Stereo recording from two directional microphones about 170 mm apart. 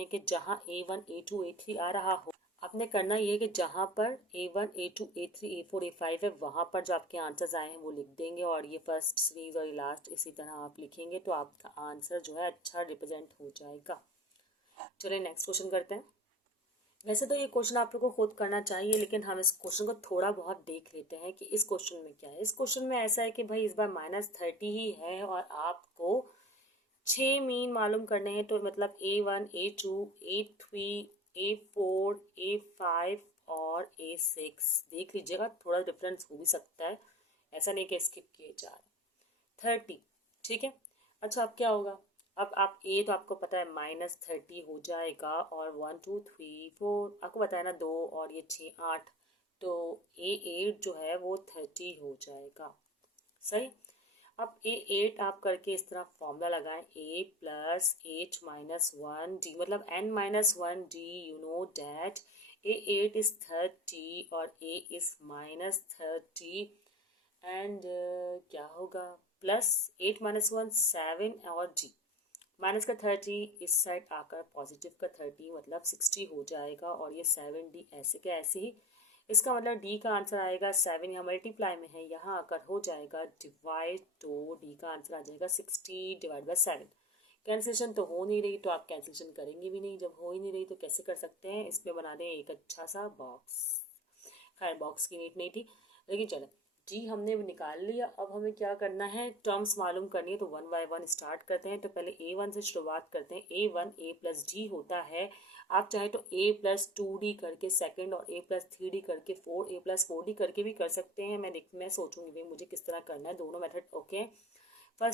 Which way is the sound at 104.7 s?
35° left (ahead or behind).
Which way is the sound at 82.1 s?
40° left (ahead or behind).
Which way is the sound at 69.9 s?
40° left (ahead or behind).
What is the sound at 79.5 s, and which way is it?
A woman's voice, 45° left (ahead or behind).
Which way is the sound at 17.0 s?
30° left (ahead or behind).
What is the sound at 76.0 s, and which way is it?
A woman's voice, 40° left (ahead or behind).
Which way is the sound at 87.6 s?
30° left (ahead or behind).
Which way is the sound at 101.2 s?
45° left (ahead or behind).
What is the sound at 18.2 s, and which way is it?
Speech, 50° left (ahead or behind).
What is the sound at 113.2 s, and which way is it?
Speech, 40° left (ahead or behind).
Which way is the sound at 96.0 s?
30° left (ahead or behind).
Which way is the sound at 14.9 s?
60° left (ahead or behind).